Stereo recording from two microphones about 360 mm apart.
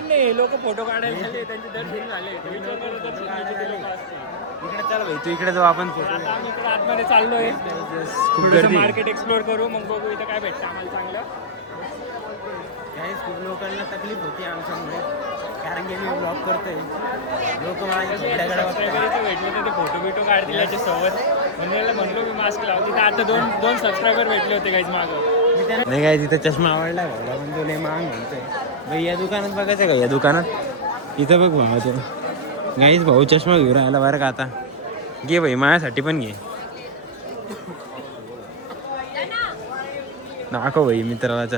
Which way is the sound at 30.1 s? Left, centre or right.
Centre.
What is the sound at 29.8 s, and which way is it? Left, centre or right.
Speech, centre.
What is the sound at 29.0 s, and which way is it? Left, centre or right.
Speech, centre.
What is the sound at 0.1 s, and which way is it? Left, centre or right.
A woman's voice, right.